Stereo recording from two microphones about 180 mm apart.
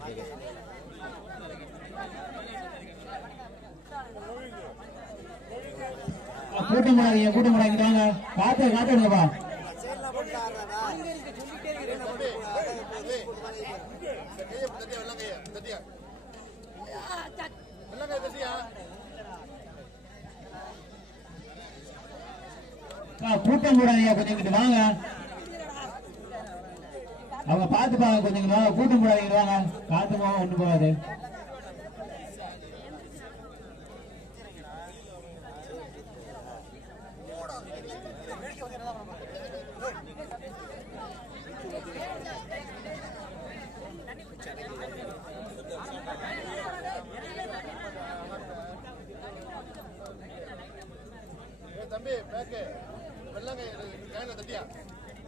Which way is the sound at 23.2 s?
50° left (ahead or behind).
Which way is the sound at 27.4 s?
55° left (ahead or behind).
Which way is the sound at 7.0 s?
45° left (ahead or behind).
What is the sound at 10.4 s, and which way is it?
Chatter, 10° left (ahead or behind).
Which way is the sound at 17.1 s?
Centre (ahead or behind).